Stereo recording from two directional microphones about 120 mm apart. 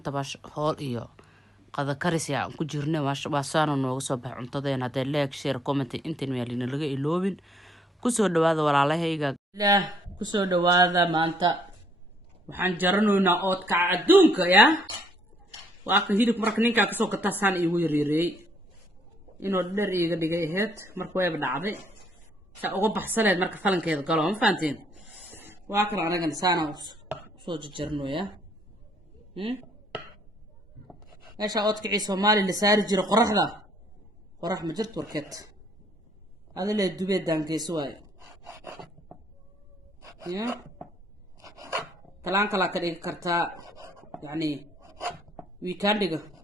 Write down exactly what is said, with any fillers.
tabash hool iyo qada karis yaa ku jirnay waa saano nooga soo baxay cuntadeena hadee like share comment intiin meelina laga iloobin ku soo dhawaada walaalahayga ilaah ku soo dhawaada maanta waxaan jaranoynaa oodka adduunka ya waa ka hilib marka ninka ka soo katasaan igu yareeyay inoo dheer iga dhigay heed marka way dhacday sa uga baxsaleed marka falankeeda galo ma faanteen waa ka anaga saana soo jarnoya hmm meesha oodka Soomaali la saari jiro qoraxda qorax ma jirto warkeed هذا اللي دوبي دانكي سواي يا كلام كلا كده كرتا يعني ويكانديغا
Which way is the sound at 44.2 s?
25° right (ahead or behind).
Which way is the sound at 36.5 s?
30° right (ahead or behind).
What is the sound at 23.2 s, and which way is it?
A woman's voice, 15° right (ahead or behind).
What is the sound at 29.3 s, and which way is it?
Speech, 50° right (ahead or behind).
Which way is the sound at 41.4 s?
25° right (ahead or behind).